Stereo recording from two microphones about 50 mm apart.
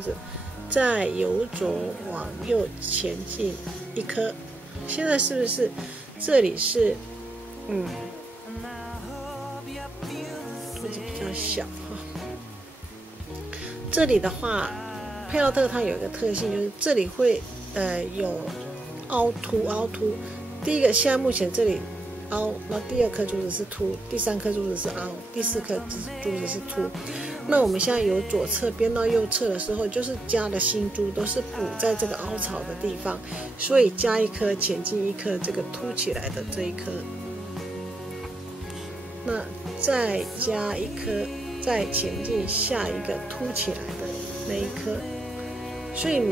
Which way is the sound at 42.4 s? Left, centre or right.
Right.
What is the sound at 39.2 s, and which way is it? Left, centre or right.
Speech, right.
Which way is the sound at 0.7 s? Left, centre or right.
Right.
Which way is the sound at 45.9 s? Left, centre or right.
Centre.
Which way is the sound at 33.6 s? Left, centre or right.
Right.